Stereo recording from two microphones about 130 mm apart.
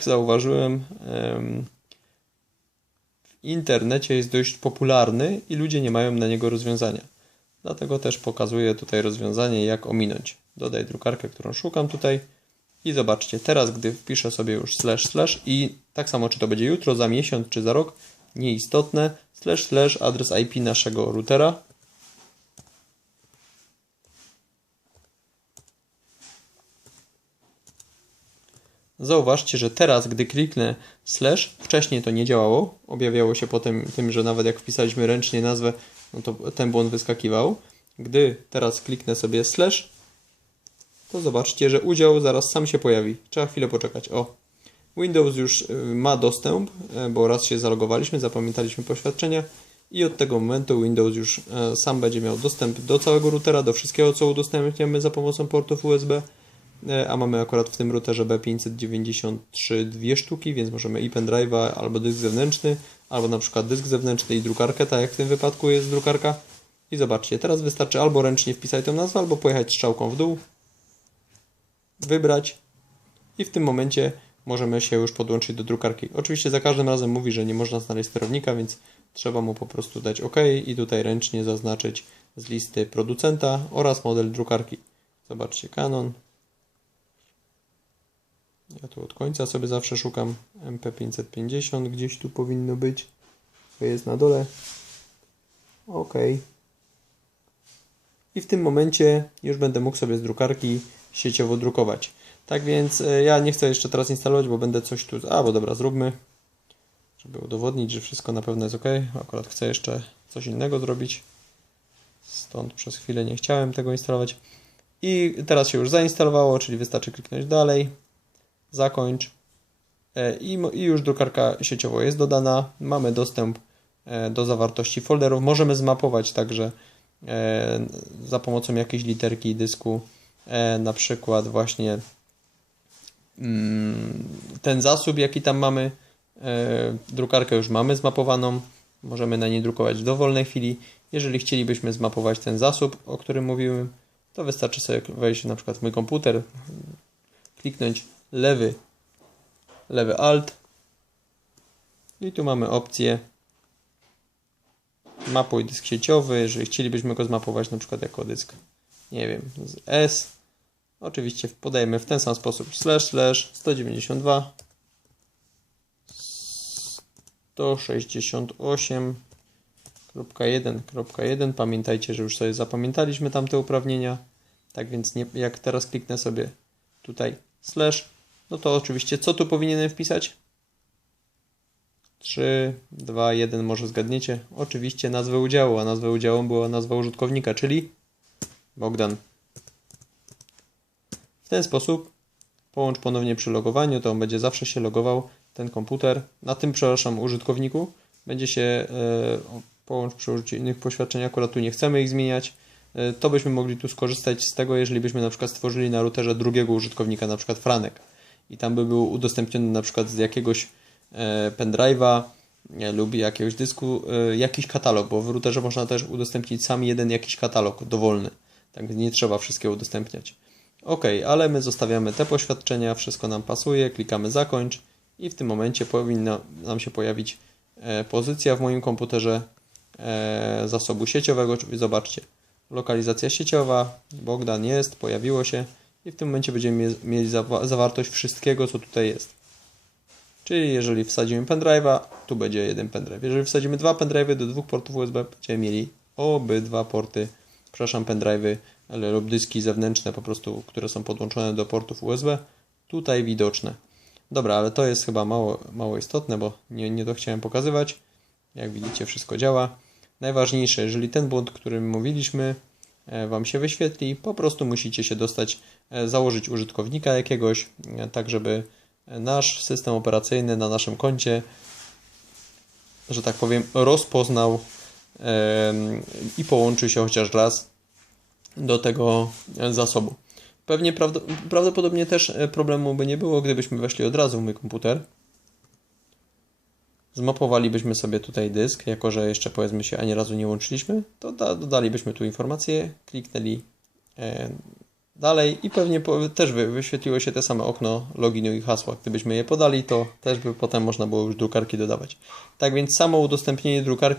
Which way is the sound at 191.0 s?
5° left (ahead or behind).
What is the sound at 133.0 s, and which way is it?
A man's voice, 5° left (ahead or behind).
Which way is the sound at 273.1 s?
5° left (ahead or behind).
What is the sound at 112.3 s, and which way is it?
Speech, 10° left (ahead or behind).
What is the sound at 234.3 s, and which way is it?
Speech, 5° left (ahead or behind).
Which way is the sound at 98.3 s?
20° left (ahead or behind).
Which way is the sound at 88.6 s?
10° left (ahead or behind).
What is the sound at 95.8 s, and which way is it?
Speech, 20° left (ahead or behind).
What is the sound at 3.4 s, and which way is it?
Speech, 5° left (ahead or behind).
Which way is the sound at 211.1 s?
5° left (ahead or behind).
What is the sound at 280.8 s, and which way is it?
Speech, 10° left (ahead or behind).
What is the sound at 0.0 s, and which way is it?
Speech, 10° left (ahead or behind).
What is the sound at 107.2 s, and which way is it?
Speech, 10° left (ahead or behind).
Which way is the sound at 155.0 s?
5° left (ahead or behind).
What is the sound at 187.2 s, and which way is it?
Speech, 5° left (ahead or behind).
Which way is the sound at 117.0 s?
10° left (ahead or behind).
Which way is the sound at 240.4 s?
5° left (ahead or behind).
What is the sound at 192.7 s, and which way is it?
Speech, 5° left (ahead or behind).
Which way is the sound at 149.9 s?
5° left (ahead or behind).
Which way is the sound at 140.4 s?
10° left (ahead or behind).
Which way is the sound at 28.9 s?
10° left (ahead or behind).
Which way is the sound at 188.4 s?
5° left (ahead or behind).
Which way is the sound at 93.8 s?
20° left (ahead or behind).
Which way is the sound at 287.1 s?
10° left (ahead or behind).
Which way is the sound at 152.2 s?
5° left (ahead or behind).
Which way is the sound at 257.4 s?
5° left (ahead or behind).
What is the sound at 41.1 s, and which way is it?
Speech, 10° left (ahead or behind).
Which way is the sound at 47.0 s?
10° left (ahead or behind).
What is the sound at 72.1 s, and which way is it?
Speech, 10° left (ahead or behind).